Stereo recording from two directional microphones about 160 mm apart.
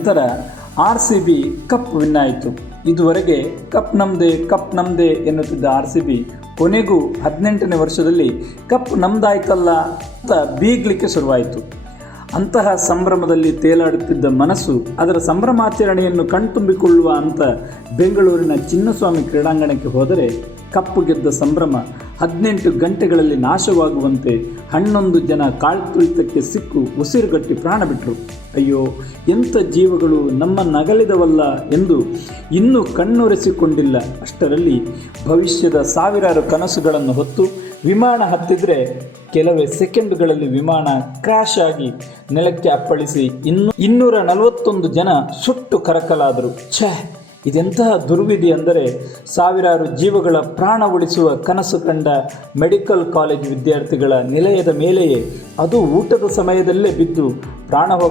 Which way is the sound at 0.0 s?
30° left (ahead or behind).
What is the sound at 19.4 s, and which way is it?
A man's voice, 20° left (ahead or behind).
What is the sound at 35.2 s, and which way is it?
A man's voice, 30° left (ahead or behind).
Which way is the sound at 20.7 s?
20° left (ahead or behind).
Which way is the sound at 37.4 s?
35° left (ahead or behind).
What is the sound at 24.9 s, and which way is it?
A man's voice, 20° left (ahead or behind).